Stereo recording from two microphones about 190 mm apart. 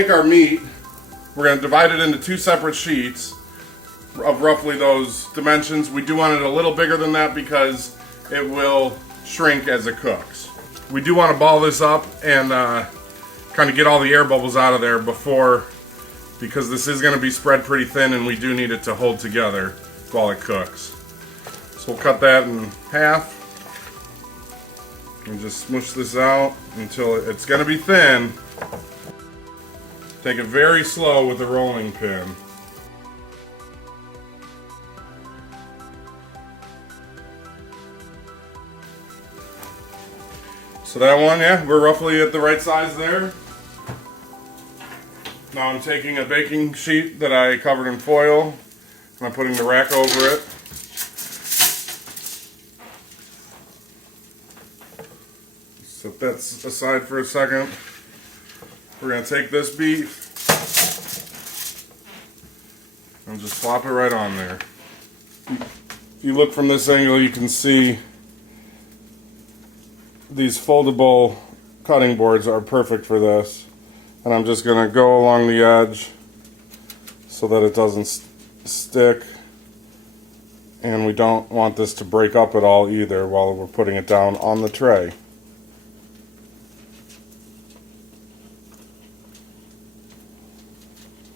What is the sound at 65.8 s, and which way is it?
Speech, 25° left (ahead or behind).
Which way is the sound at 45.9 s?
10° left (ahead or behind).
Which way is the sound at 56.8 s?
10° left (ahead or behind).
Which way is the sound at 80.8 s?
20° left (ahead or behind).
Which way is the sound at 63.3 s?
Centre (ahead or behind).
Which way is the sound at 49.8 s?
Centre (ahead or behind).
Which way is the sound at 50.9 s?
Centre (ahead or behind).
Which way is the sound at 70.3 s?
20° left (ahead or behind).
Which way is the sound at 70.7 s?
30° left (ahead or behind).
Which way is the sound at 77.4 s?
20° left (ahead or behind).